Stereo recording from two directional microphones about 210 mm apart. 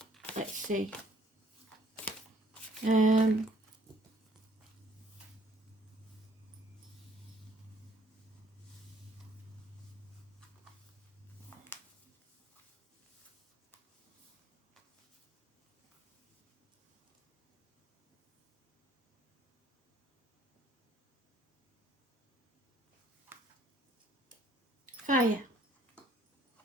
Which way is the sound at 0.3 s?
35° right (ahead or behind).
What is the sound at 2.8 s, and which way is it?
Speech, 40° right (ahead or behind).